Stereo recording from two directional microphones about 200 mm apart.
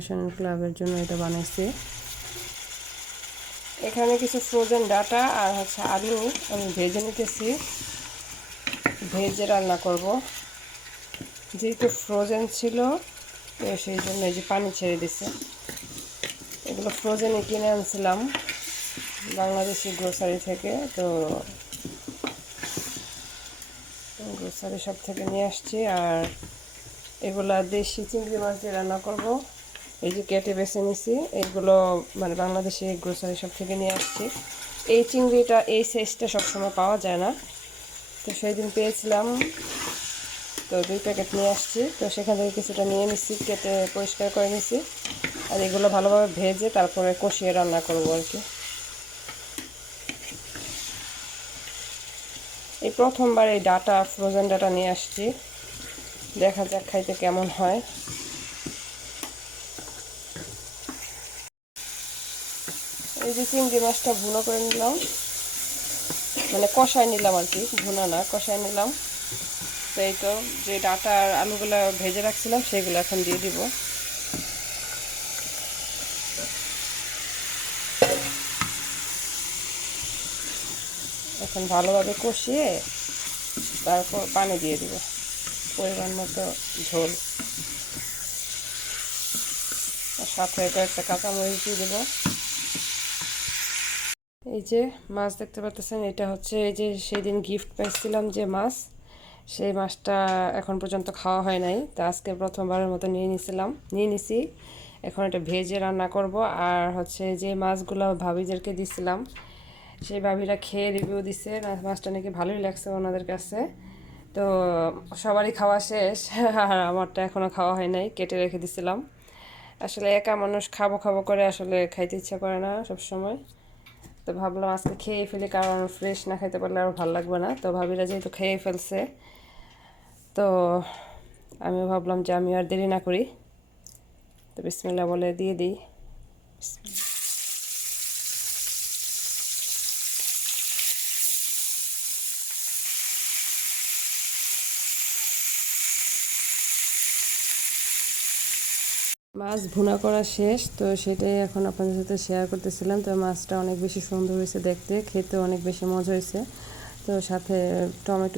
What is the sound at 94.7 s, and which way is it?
Speech, 10° left (ahead or behind).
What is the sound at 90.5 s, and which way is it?
Speech, 10° left (ahead or behind).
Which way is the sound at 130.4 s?
Centre (ahead or behind).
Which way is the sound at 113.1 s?
25° left (ahead or behind).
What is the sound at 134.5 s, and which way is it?
A woman's voice, 10° left (ahead or behind).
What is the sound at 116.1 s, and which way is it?
A woman's voice, 5° left (ahead or behind).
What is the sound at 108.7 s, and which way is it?
A woman's voice, 20° left (ahead or behind).